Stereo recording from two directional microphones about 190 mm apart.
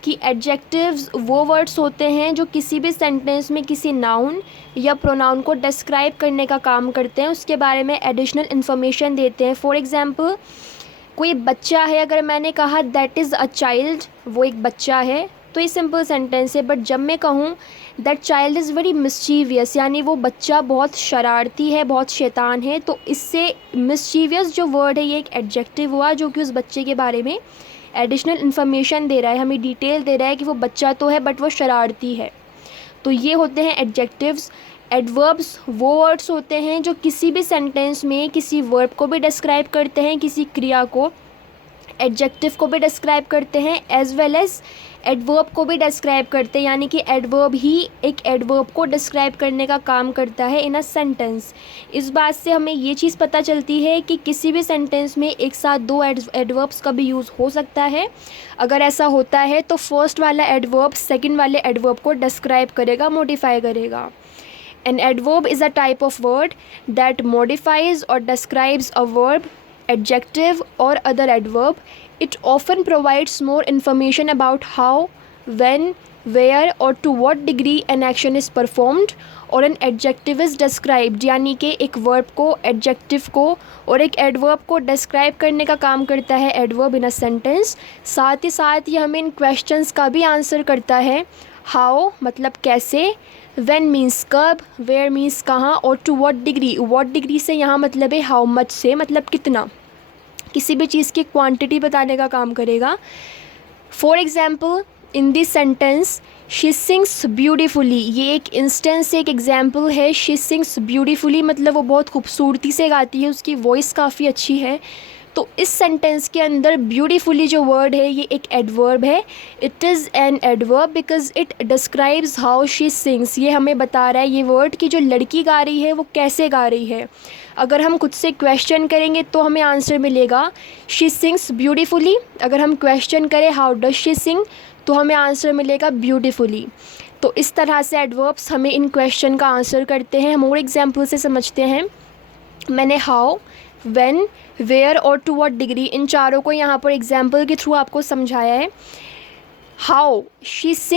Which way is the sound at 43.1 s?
25° left (ahead or behind).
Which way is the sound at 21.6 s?
25° left (ahead or behind).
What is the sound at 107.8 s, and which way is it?
Speech, 40° left (ahead or behind).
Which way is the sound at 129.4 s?
30° left (ahead or behind).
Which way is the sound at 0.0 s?
25° left (ahead or behind).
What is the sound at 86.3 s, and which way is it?
A woman's voice, 40° left (ahead or behind).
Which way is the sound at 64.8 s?
40° left (ahead or behind).